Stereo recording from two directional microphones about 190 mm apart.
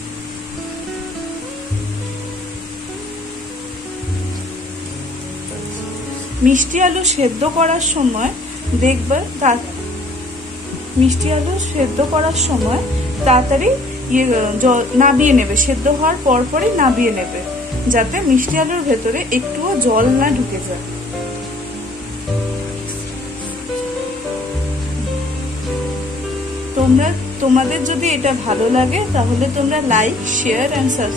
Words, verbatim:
মিষ্টি আলু সেদ্ধ করার সময় দেখবে মিষ্টি আলু সেদ্ধ করার সময় তাড়াতাড়ি ইয়ে নাবিয়ে নেবে, সেদ্ধ হওয়ার পরপরই নাবিয়ে নেবে, যাতে মিষ্টি আলুর ভেতরে একটুও জল না ঢুকে যায়। তোমরা তোমাদের যদি এটা ভালো লাগে তাহলে তোমরা লাইক, শেয়ার এন্ড সাবস্ক্রাইব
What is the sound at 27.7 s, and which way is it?
Speech, 40° right (ahead or behind).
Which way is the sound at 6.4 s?
40° right (ahead or behind).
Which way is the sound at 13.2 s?
35° right (ahead or behind).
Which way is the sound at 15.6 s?
45° right (ahead or behind).